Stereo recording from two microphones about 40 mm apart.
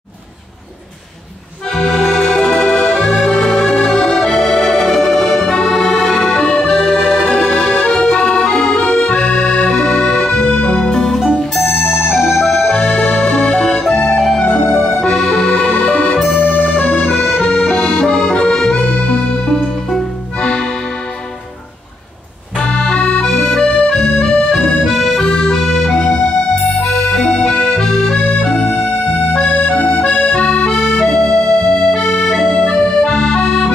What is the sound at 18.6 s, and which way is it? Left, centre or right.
Music, left.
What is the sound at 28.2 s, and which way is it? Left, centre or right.
Music, left.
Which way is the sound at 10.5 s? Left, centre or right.
Left.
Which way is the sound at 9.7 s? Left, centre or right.
Centre.